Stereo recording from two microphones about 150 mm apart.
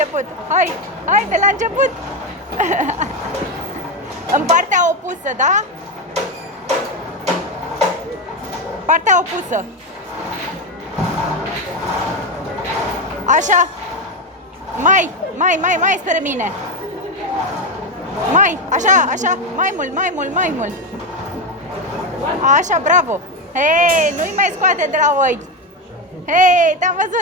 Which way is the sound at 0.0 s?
55° right (ahead or behind).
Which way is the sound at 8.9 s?
55° right (ahead or behind).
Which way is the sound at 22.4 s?
55° right (ahead or behind).